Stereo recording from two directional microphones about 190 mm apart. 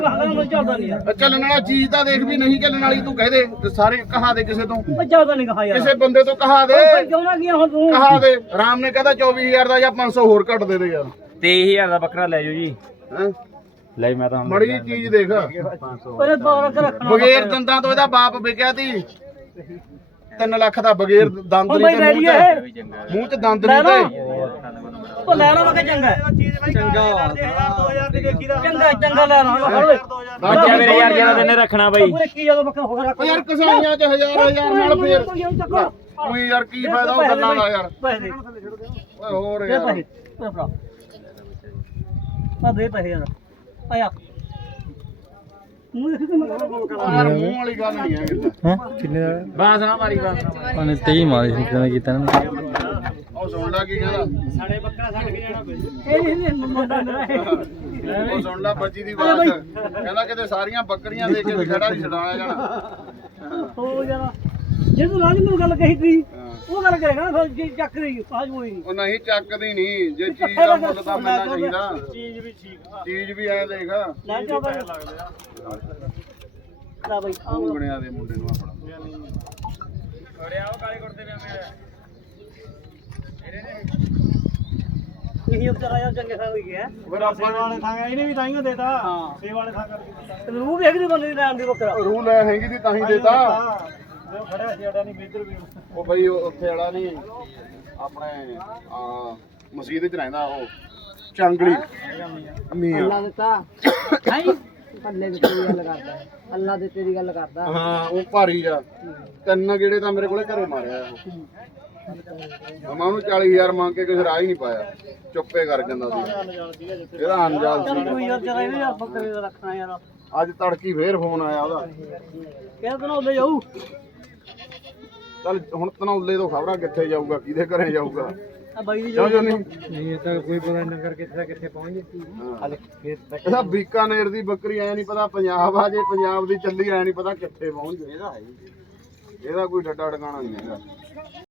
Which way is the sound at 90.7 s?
10° left (ahead or behind).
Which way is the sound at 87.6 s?
15° left (ahead or behind).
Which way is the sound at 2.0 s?
25° right (ahead or behind).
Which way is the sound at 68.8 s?
5° left (ahead or behind).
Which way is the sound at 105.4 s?
25° left (ahead or behind).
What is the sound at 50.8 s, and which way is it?
Speech, 5° right (ahead or behind).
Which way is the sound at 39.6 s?
20° right (ahead or behind).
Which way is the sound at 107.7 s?
20° left (ahead or behind).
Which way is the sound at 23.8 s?
Centre (ahead or behind).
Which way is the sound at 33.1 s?
30° right (ahead or behind).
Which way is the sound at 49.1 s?
60° right (ahead or behind).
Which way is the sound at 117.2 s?
20° left (ahead or behind).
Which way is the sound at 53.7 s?
5° left (ahead or behind).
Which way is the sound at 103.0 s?
40° left (ahead or behind).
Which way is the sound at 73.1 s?
5° right (ahead or behind).